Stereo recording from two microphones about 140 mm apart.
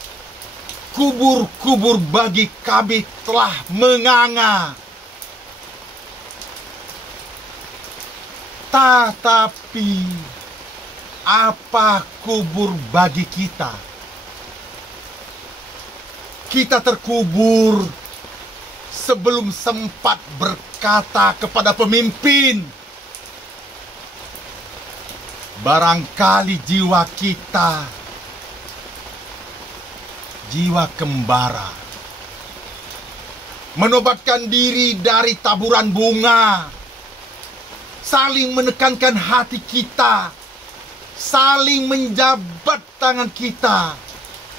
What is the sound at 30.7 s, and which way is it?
Speech, 15° right (ahead or behind).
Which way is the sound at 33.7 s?
20° right (ahead or behind).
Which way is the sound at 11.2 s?
20° right (ahead or behind).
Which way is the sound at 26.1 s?
15° right (ahead or behind).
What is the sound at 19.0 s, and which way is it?
Speech, 15° right (ahead or behind).